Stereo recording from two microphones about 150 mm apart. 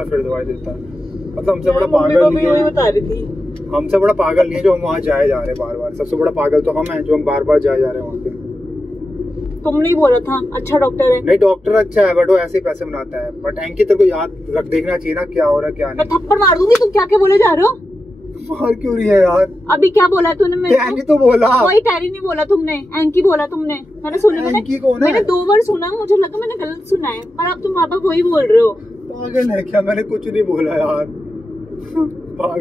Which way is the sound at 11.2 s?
5° right (ahead or behind).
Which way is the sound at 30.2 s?
Centre (ahead or behind).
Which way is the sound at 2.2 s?
20° left (ahead or behind).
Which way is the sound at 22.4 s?
15° left (ahead or behind).